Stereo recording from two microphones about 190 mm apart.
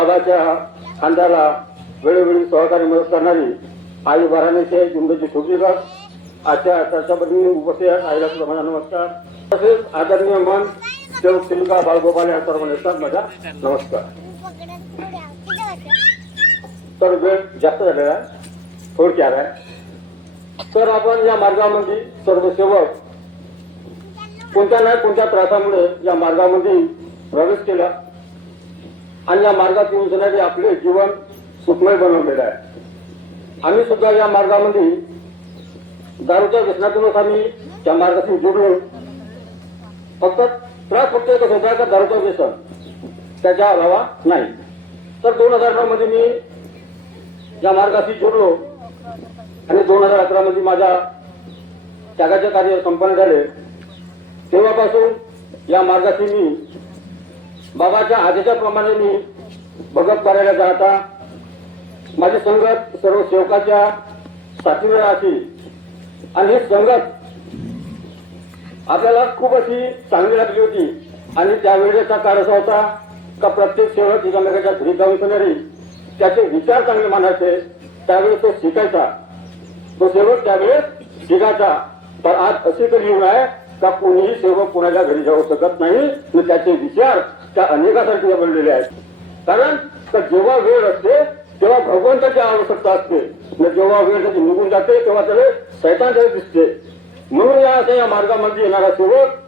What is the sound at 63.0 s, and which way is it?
A man's voice, 30° left (ahead or behind).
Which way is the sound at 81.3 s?
30° left (ahead or behind).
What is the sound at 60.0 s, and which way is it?
A man's voice, 25° left (ahead or behind).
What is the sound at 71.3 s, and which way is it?
A man's voice, 30° left (ahead or behind).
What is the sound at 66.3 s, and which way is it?
A man's voice, 30° left (ahead or behind).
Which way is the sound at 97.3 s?
30° left (ahead or behind).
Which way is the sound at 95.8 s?
35° left (ahead or behind).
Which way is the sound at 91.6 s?
30° left (ahead or behind).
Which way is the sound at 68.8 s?
30° left (ahead or behind).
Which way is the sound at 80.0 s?
30° left (ahead or behind).